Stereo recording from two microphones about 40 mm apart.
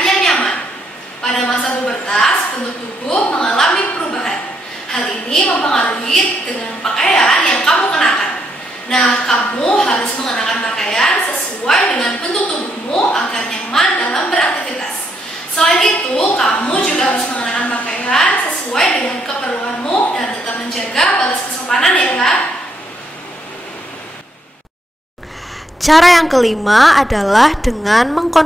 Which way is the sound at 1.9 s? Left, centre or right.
Centre.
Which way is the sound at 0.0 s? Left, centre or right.
Centre.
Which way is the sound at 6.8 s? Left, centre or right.
Centre.